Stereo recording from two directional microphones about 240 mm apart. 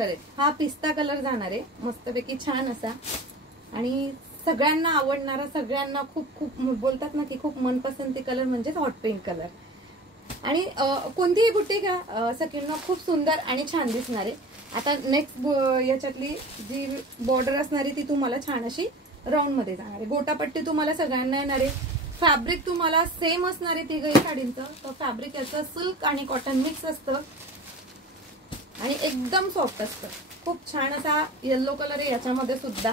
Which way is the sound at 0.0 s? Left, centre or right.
Centre.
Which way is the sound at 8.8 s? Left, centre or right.
Right.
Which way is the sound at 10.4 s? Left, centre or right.
Centre.